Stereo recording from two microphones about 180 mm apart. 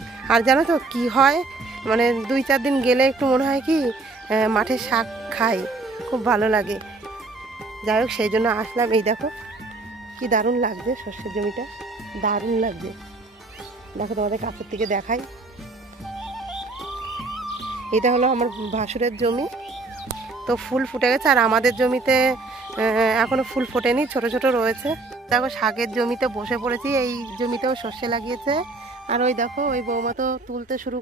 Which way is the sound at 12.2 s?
45° right (ahead or behind).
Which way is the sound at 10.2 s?
45° right (ahead or behind).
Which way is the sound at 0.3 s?
Centre (ahead or behind).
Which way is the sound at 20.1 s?
Centre (ahead or behind).